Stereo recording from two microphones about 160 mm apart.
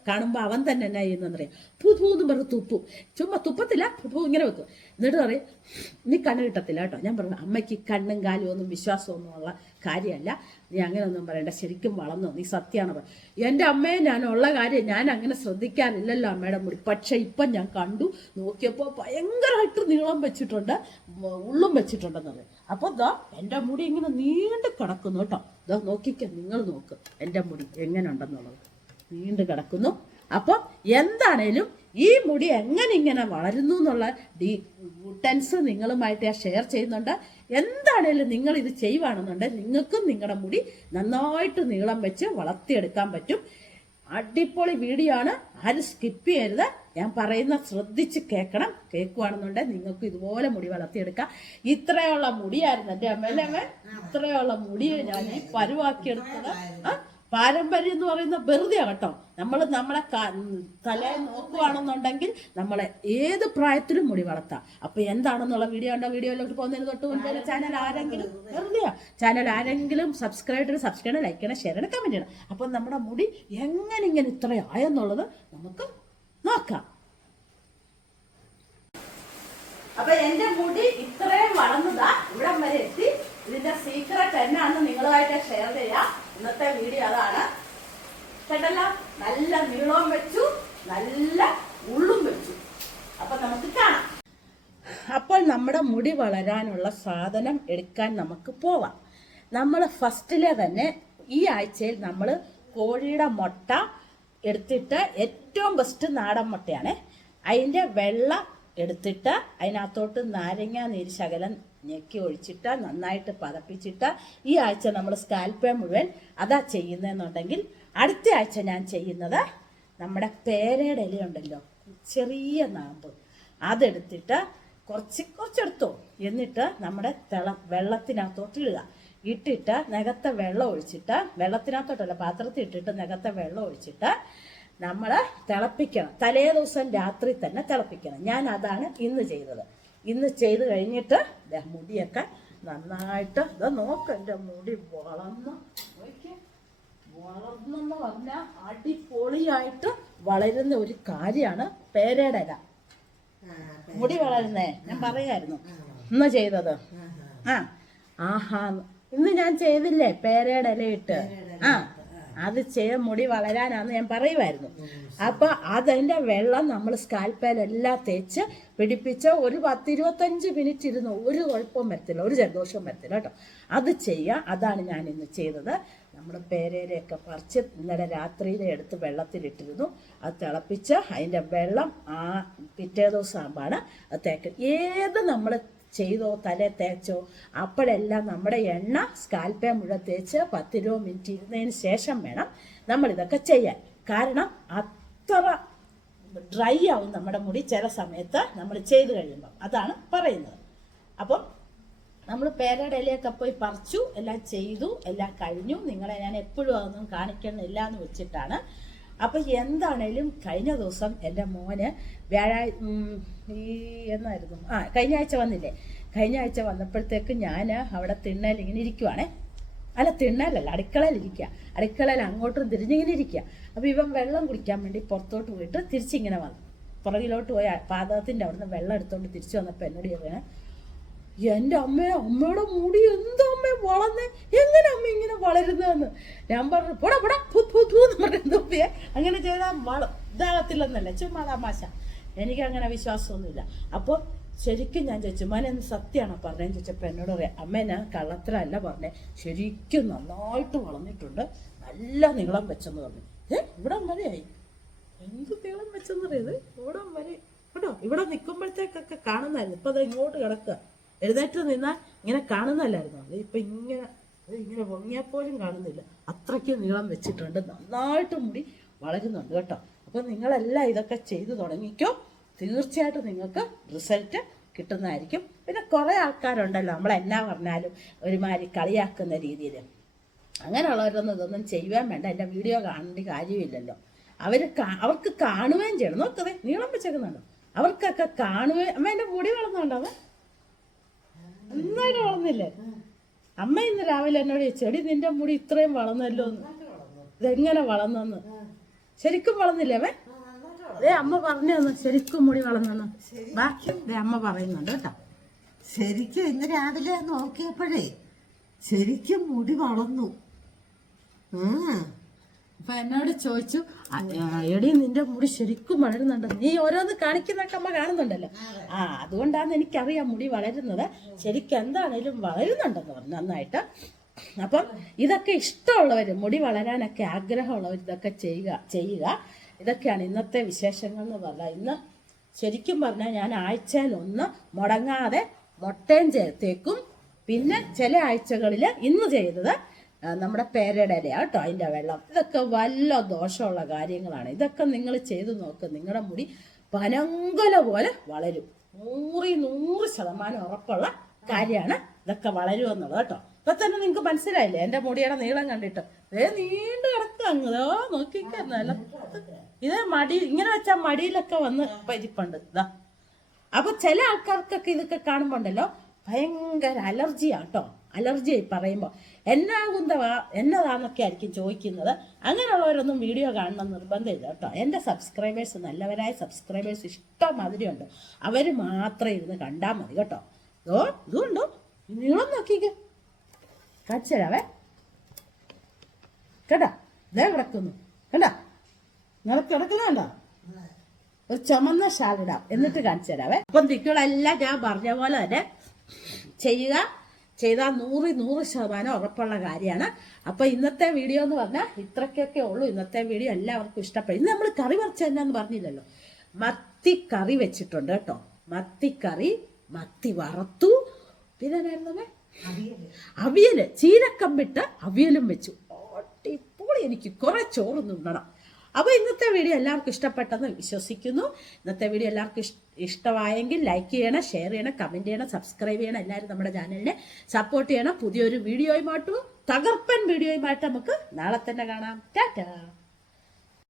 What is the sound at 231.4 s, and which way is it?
A woman's voice, centre (ahead or behind).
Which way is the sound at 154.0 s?
Centre (ahead or behind).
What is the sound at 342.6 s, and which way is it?
Speech, centre (ahead or behind).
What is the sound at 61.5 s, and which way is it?
A woman's voice, 5° right (ahead or behind).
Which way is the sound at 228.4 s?
Centre (ahead or behind).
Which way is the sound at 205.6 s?
5° right (ahead or behind).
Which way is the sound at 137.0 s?
10° right (ahead or behind).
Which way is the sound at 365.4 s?
10° right (ahead or behind).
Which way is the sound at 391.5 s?
20° left (ahead or behind).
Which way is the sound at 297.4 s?
Centre (ahead or behind).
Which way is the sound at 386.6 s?
15° left (ahead or behind).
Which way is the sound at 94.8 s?
Centre (ahead or behind).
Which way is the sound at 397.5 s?
Centre (ahead or behind).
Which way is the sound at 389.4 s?
20° left (ahead or behind).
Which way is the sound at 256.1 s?
15° right (ahead or behind).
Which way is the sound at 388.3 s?
15° left (ahead or behind).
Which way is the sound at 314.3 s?
Centre (ahead or behind).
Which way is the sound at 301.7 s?
15° left (ahead or behind).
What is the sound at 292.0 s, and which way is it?
A woman's voice, 5° left (ahead or behind).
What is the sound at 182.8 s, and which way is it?
Speech, centre (ahead or behind).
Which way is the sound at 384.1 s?
10° left (ahead or behind).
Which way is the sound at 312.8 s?
30° left (ahead or behind).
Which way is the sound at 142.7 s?
10° right (ahead or behind).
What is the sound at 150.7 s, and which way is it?
A woman's voice, centre (ahead or behind).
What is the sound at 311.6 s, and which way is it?
Speech, 15° right (ahead or behind).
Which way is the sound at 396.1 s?
Centre (ahead or behind).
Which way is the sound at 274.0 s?
Centre (ahead or behind).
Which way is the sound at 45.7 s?
Centre (ahead or behind).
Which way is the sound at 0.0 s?
Centre (ahead or behind).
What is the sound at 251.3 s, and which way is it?
Speech, centre (ahead or behind).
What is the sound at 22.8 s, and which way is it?
A woman's voice, 10° right (ahead or behind).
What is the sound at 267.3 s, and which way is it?
Speech, 10° right (ahead or behind).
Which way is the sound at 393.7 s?
5° right (ahead or behind).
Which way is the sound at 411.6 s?
5° right (ahead or behind).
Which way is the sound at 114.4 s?
Centre (ahead or behind).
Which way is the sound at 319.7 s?
5° right (ahead or behind).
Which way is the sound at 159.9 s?
10° left (ahead or behind).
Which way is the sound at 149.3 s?
20° right (ahead or behind).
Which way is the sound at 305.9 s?
15° right (ahead or behind).